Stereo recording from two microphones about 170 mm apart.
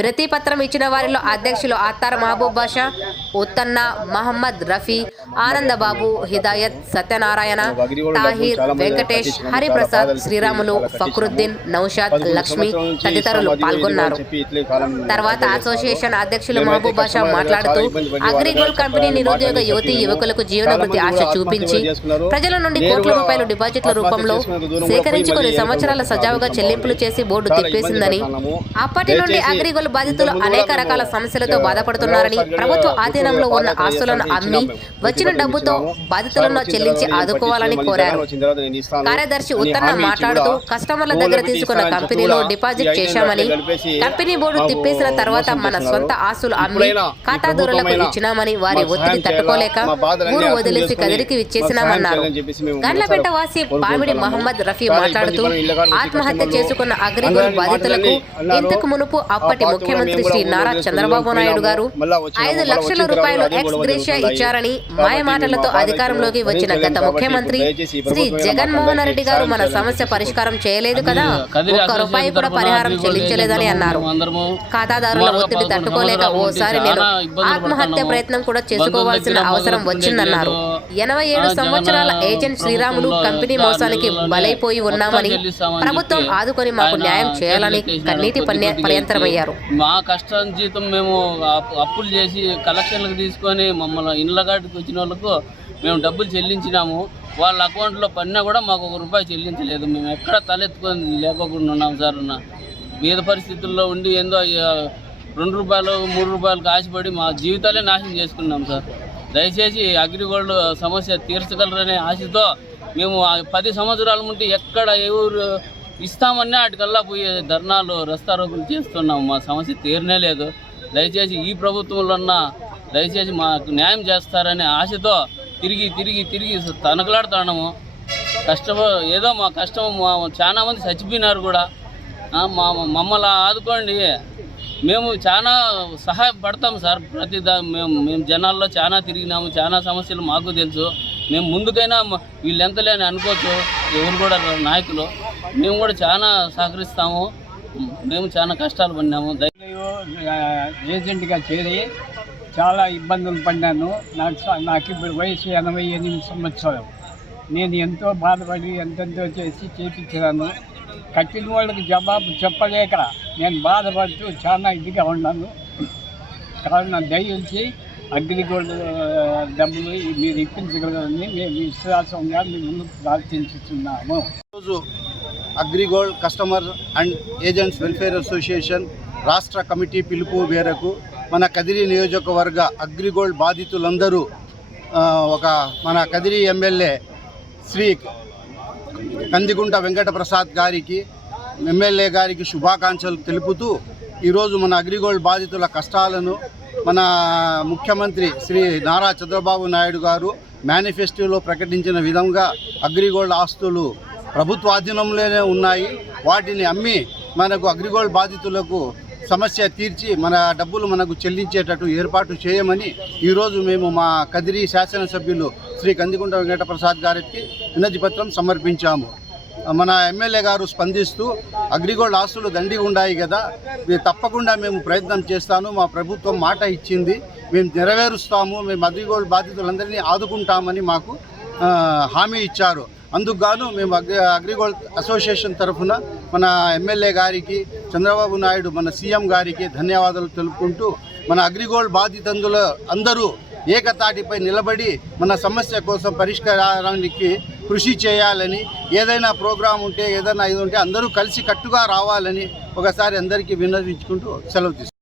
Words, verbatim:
ప్రతి పత్రం ఇచ్చిన వారిలో అధ్యక్షులు అత్తార్ మహబూబ్ బాషా, ఉత్తన్న, మహమ్మద్ రఫీ, ఆనందబాబు, హిదాయత్, సత్యనారాయణ, తాహిర్, వెంకటేష్, హరిప్రసాద్, శ్రీరాములు, ఫక్రుద్దీన్, నౌషాద్, లక్ష్మి తదితరులు పాల్గొన్నారు. తర్వాత అసోసియేషన్ అధ్యక్షులు మహబూబ్ బాషా మాట్లాడుతూ అగ్రిగోల్డ్ కంపెనీ నిరుద్యోగ యువతి యువకులకు జీవనభృతి ఆశ చూపించి ప్రజల నుండి కోట్ల రూపాయలు డిపాజిట్ల రూపంలో సేకరించి కొన్ని సంవత్సరాల సజావుగా చెల్లింపులు చేసి బోర్డు తిప్పేసిందని, అప్పటి నుండి అగ్రిగోల్డ్ బాధితులు అనేక రకాల సమస్యలతో బాధపడుతున్నారని, ప్రభుత్వ ఆధీనంలో ఉన్న ఆస్తులను అమ్మి వచ్చిన డబ్బుతో బాధితులను చెల్లించి ఆదుకోవాలని కోరారు. కార్యదర్శి ఉత్తన్న మాట్లాడుతూ కస్టమర్ల దగ్గర తీసుకున్న కంపెనీలో డిపాజిట్ చేశామని, కంపెనీ బోర్డు తిప్పేసిన తర్వాత మన సొంత ఆస్తులు అమ్మి ఖాతాదారులకు ఇచ్చినామని, వారి ఒత్తిడి తట్టుకోలేక ఊరు వదిలేసి కదిరికి విచ్చేసినామన్నారు. గండ్లపేట వాసి పామిడి మహమ్మద్ రఫీ మాట్లాడుతూ ఆత్మహత్య చేసుకున్న అగ్రిగోల్డ్ బాధితులకు ఇంతకు మునుపు అప్పటి ముఖ్యమంత్రి శ్రీ నారా చంద్రబాబు నాయుడు గారు ఐదు లక్షల రూపాయలు ఎక్స్ గ్రేషియా ఇచ్చారని, మాయమాటలతో అధికారంలోకి వచ్చిన గత ముఖ్యమంత్రి శ్రీ జగన్మోహన్ రెడ్డి గారు మన సమస్య పరిష్కారం చేయలేదు కదా, ఒక్క రూపాయి కూడా పరిహారం చెల్లించలేదని అన్నారు. ఖాతాదారుల ఒత్తిడి తట్టుకోలేక ఓసారి నేను ఆత్మహత్య ప్రయత్నం కూడా చేసుకోవాల్సిన అవసరం వచ్చిందన్నారు. ఎనభై ఏడు సంవత్సరాల ఏజెంట్ శ్రీరాములు కంపెనీ మోసానికి బలైపోయి ఉన్నామని, ప్రభుత్వం ఆదుకొని మాకు న్యాయం చేయాలని కన్నీటి పర్యంతరమయ్యారు. మా కష్టం జీతం మేము అప్పులు చేసి కలెక్షన్లకు తీసుకొని మమ్మల్ని ఇళ్ళ కాటికి వచ్చిన వాళ్ళకు మేము డబ్బులు చెల్లించినాము. వాళ్ళ అకౌంట్లో పడినా కూడా మాకు ఒక రూపాయి చెల్లించలేదు. మేము ఎక్కడ తలెత్తుకొని లేకోకుండా ఉన్నాం సార్. బీద పరిస్థితుల్లో ఉండి ఏందో రెండు రూపాయలు మూడు రూపాయలకు ఆశపడి మా జీవితాలే నాశనం చేసుకున్నాం సార్. దయచేసి అగ్రిగోల్డ్ సమస్య తీర్చగలరనే ఆశతో మేము పది సంవత్సరాల ముందు ఎక్కడ ఎవరు ఇస్తామన్నా వాటికల్లా పోయి ధర్నాలు రస్తారోకులు చేస్తున్నాము. మా సమస్య తీరనే లేదు. దయచేసి ఈ ప్రభుత్వంలో ఉన్న దయచేసి మాకు న్యాయం చేస్తారనే ఆశతో తిరిగి తిరిగి తిరిగి తనకలాడుతున్నాము. కష్టం ఏదో మా కష్టం మా చాలా మంది చచ్చిపోయినారు కూడా. మా మమ్మల్ని ఆదుకోండి, మేము చాలా సహాయపడతాం సార్. ప్రతి దా మేము మేము జనాల్లో చాలా తిరిగినాము, చాలా సమస్యలు మాకు తెలుసు. మేము ముందుకైనా వీళ్ళు ఎంతలేని అనుకోవచ్చు, ఎవరు కూడా నాయకులు మేము కూడా చాలా సహకరిస్తాము. మేము చాలా కష్టాలు పడినాము. ఏజెంట్గా చేరి చాలా ఇబ్బందులు పడినాను. నాకు నాకు ఇప్పుడు వయసు ఎనభై ఎనిమిది సంవత్సరాలు. నేను ఎంతో బాధపడి ఎంతెంతో చేసి చేపించాను. కట్టిన వాళ్ళకి జవాబు చెప్పలేక నేను బాధపడుతూ చాలా ఇదిగా ఉన్నాను. కారణం దయించి అగ్రిగోల్డ్ డబ్బులు మీరు ఇప్పించగలరని మేము విశ్వాసంగా మీ ముందు ప్రార్థించుతున్నాము. ఈరోజు AgriGold customer and agents welfare association రాష్ట్ర కమిటీ పిలుపు మేరకు మన కదిరి నియోజకవర్గ అగ్రిగోల్డ్ బాధితులందరూ ఒక మన కదిరి ఎమ్మెల్యే శ్రీ కందిగుంట వెంకటప్రసాద్ గారికి ఎమ్మెల్యే గారికి శుభాకాంక్షలు తెలుపుతూ ఈరోజు మన అగ్రిగోల్డ్ బాధితుల కష్టాలను మన ముఖ్యమంత్రి శ్రీ నారా చంద్రబాబు నాయుడు గారు మేనిఫెస్టోలో ప్రకటించిన విధంగా అగ్రిగోల్డ్ ఆస్తులు ప్రభుత్వాధీనంలోనే ఉన్నాయి. వాటిని అమ్మి మనకు అగ్రిగోల్డ్ బాధితులకు సమస్య తీర్చి మన డబ్బులు మనకు చెల్లించేటట్టు ఏర్పాటు చేయమని ఈరోజు మేము మా కదిరి శాసనసభ్యులు శ్రీ కందిగుంట వెంకటప్రసాద్ గారికి వినతి పత్రం సమర్పించాము. మన ఎమ్మెల్యే గారు స్పందిస్తూ అగ్రిగోల్డ్ ఆస్తులు దండి ఉన్నాయి కదా, తప్పకుండా మేము ప్రయత్నం చేస్తాను, మా ప్రభుత్వం మాట ఇచ్చింది, మేము నెరవేరుస్తాము, మేము అగ్రిగోల్డ్ బాధితులందరినీ ఆదుకుంటామని మాకు హామీ ఇచ్చారు. అందుకు గాను మేము అగ్రి అగ్రిగోల్డ్ అసోసియేషన్ తరఫున మన ఎమ్మెల్యే గారికి చంద్రబాబు నాయుడు మన సీఎం గారికి ధన్యవాదాలు తెలుపుకుంటూ మన అగ్రిగోల్డ్ బాధితుల అందరూ ఏకతాటిపై నిలబడి మన సమస్య కోసం పరిష్కారానికి కృషి చేయాలని, ఏదైనా ప్రోగ్రాం ఉంటే ఏదైనా ఇది ఉంటే అందరూ కలిసి కట్టుగా రావాలని ఒకసారి అందరికీ విన్నవించుకుంటూ సెలవు తీసుకుంటాం.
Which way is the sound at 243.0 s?
35° left (ahead or behind).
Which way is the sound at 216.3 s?
5° left (ahead or behind).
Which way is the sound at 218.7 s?
35° left (ahead or behind).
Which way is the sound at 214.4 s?
35° left (ahead or behind).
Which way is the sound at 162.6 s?
35° left (ahead or behind).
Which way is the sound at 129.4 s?
Centre (ahead or behind).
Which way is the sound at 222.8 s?
35° left (ahead or behind).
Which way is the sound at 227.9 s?
35° left (ahead or behind).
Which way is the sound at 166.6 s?
30° left (ahead or behind).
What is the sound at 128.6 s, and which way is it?
Speech, 30° left (ahead or behind).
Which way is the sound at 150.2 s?
35° left (ahead or behind).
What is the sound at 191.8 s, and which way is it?
A man's voice, 35° left (ahead or behind).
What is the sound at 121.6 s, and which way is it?
Speech, centre (ahead or behind).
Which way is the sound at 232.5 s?
35° left (ahead or behind).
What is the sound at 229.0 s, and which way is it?
Speech, 10° left (ahead or behind).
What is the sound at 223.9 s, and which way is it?
A man's voice, 35° left (ahead or behind).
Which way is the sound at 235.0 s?
35° left (ahead or behind).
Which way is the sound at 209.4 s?
35° left (ahead or behind).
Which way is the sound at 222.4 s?
10° left (ahead or behind).